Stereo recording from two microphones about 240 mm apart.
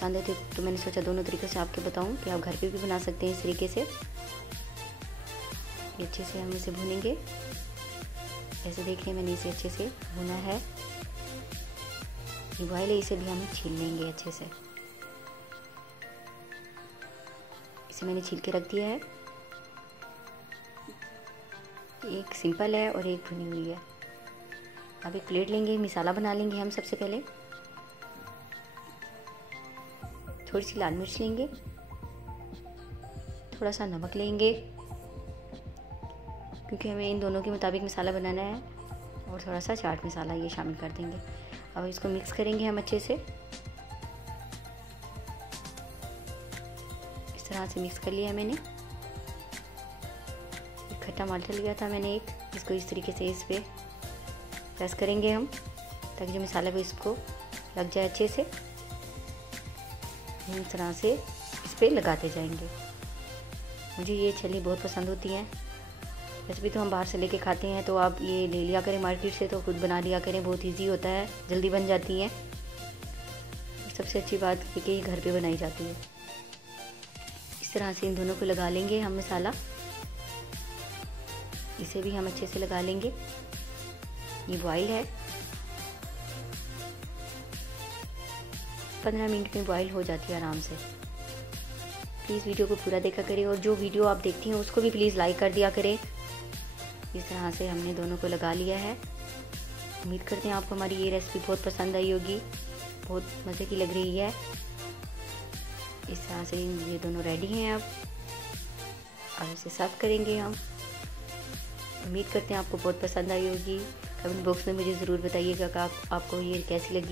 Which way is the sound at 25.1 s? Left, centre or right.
Centre.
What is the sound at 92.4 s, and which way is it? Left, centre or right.
Speech, centre.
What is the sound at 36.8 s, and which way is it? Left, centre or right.
A woman's voice, centre.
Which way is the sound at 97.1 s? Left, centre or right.
Centre.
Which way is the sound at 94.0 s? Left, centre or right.
Centre.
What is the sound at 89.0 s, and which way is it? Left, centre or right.
Speech, centre.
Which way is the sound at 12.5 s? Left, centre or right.
Centre.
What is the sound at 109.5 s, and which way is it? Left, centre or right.
Speech, centre.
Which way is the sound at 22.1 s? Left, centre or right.
Centre.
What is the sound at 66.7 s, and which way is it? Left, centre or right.
A woman's voice, centre.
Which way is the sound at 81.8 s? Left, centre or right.
Centre.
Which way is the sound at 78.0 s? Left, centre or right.
Centre.